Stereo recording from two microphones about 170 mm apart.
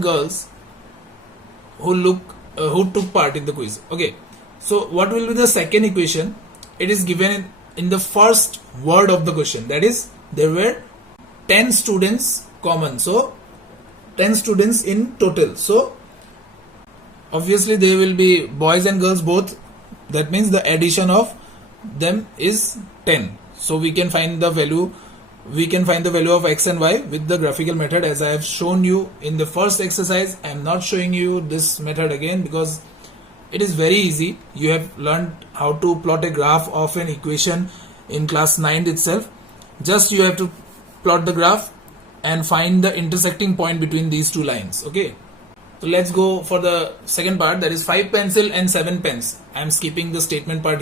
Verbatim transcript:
girls who look uh, who took part in the quiz. Okay, so what will be the second equation? It is given in, in the first word of the question, that is there were ten students common, so ten students in total, so obviously they will be boys and girls both, that means the addition of them is ten. So we can find the value we can find the value of x and y with the graphical method, as I have shown you in the first exercise. I am not showing you this method again because it is very easy. You have learned how to plot a graph of an equation in class nine itself. Just you have to plot the graph and find the intersecting point between these two lines. Okay, so let's go for the second part, that is five pencil and seven pens. I am skipping the statement part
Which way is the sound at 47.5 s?
20° right (ahead or behind).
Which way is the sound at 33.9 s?
40° right (ahead or behind).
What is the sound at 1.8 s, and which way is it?
Speech, 35° right (ahead or behind).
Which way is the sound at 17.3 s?
35° right (ahead or behind).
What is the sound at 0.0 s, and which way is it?
Speech, 30° right (ahead or behind).